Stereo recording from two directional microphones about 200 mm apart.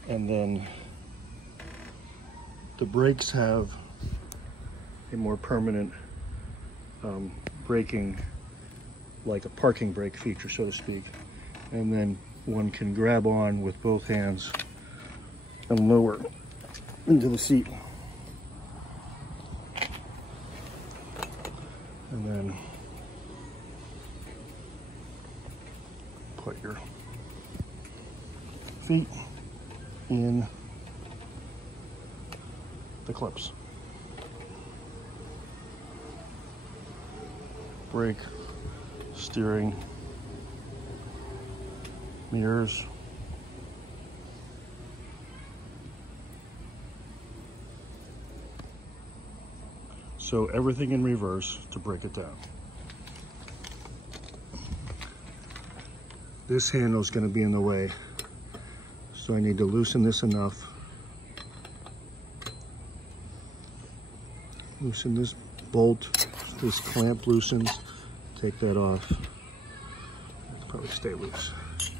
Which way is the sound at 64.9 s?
20° right (ahead or behind).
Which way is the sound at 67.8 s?
25° right (ahead or behind).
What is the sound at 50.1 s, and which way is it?
Speech, 10° right (ahead or behind).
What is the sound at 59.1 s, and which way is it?
Speech, 20° right (ahead or behind).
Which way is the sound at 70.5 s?
25° right (ahead or behind).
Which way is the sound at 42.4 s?
15° right (ahead or behind).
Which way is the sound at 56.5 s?
15° right (ahead or behind).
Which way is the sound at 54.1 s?
10° right (ahead or behind).